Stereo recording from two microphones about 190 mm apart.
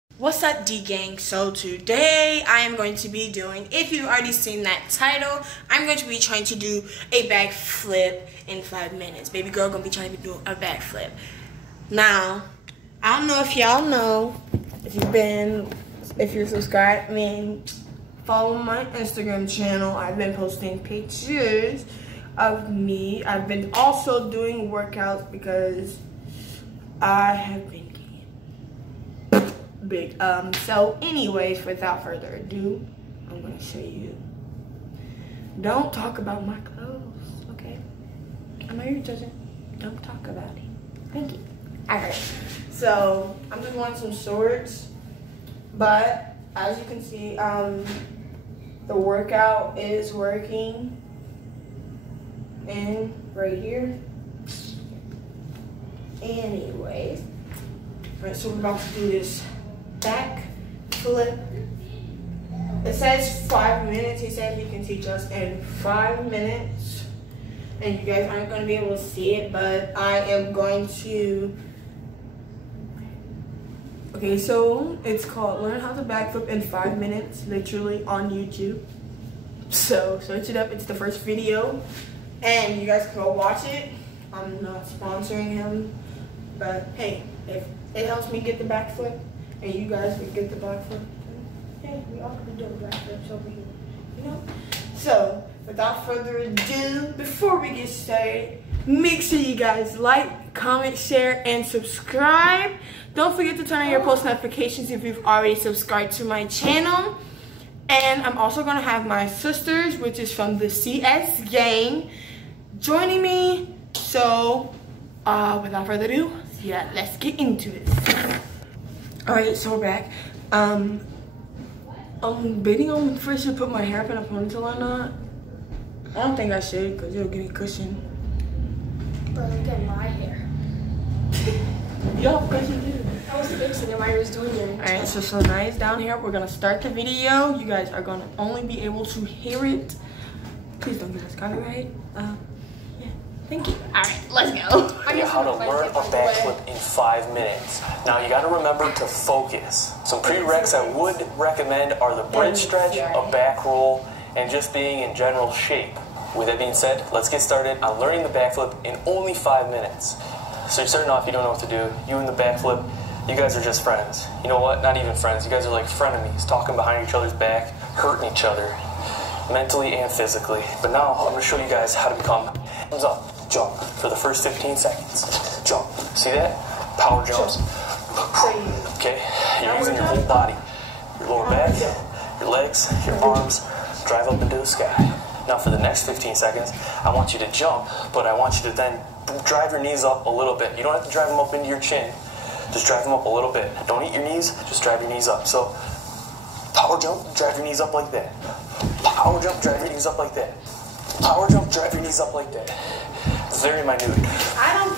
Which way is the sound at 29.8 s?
20° left (ahead or behind).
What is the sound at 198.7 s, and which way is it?
Music, 30° left (ahead or behind).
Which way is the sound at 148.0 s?
30° left (ahead or behind).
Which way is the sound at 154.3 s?
30° left (ahead or behind).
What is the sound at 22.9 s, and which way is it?
A woman's voice, 10° left (ahead or behind).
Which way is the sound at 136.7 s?
25° left (ahead or behind).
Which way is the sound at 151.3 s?
30° left (ahead or behind).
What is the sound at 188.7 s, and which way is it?
Speech, 30° left (ahead or behind).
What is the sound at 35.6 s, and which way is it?
Speech, 15° left (ahead or behind).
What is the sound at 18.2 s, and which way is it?
A woman's voice, 20° left (ahead or behind).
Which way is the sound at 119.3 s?
20° left (ahead or behind).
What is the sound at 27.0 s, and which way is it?
Speech, 15° left (ahead or behind).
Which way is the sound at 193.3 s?
25° left (ahead or behind).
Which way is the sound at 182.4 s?
30° left (ahead or behind).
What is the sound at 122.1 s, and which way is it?
A woman's voice, 20° left (ahead or behind).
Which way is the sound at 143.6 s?
20° left (ahead or behind).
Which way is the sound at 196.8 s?
30° left (ahead or behind).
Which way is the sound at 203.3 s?
30° left (ahead or behind).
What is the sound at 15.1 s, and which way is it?
A woman's voice, centre (ahead or behind).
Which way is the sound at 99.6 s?
5° left (ahead or behind).